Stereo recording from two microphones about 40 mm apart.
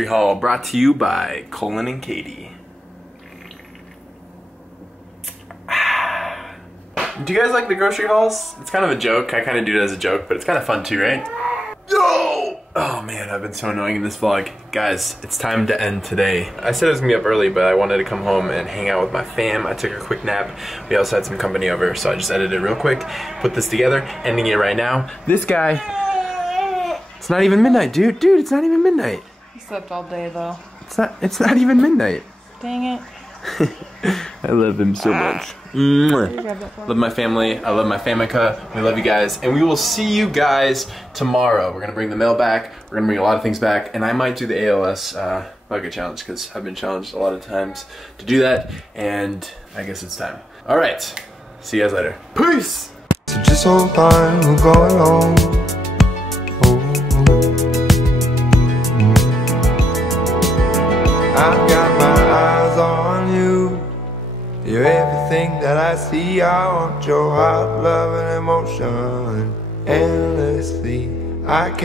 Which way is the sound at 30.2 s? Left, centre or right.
Centre.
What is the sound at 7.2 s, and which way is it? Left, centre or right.
Speech, centre.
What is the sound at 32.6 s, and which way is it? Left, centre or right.
A man's voice, centre.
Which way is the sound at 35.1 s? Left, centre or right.
Centre.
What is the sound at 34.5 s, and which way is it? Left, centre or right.
Speech, left.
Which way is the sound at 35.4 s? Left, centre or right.
Centre.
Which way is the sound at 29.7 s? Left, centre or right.
Centre.